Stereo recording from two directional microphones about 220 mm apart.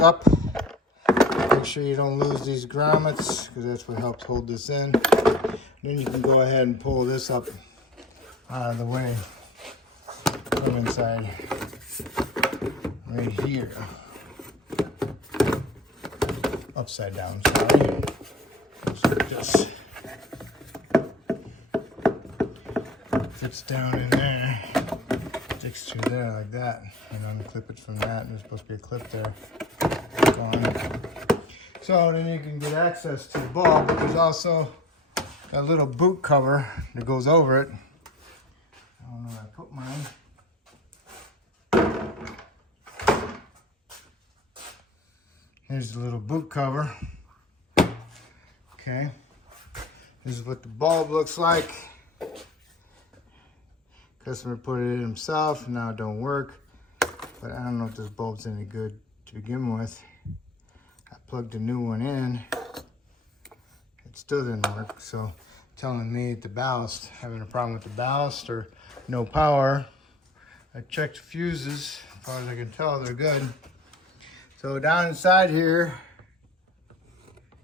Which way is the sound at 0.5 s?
Centre (ahead or behind).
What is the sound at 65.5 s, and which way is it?
Speech, 15° left (ahead or behind).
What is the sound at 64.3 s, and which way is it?
Speech, 5° left (ahead or behind).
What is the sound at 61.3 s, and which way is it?
Speech, 5° left (ahead or behind).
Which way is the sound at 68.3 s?
Centre (ahead or behind).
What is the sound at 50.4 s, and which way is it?
Speech, 5° left (ahead or behind).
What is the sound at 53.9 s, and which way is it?
Speech, centre (ahead or behind).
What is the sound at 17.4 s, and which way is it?
Computer keyboard, centre (ahead or behind).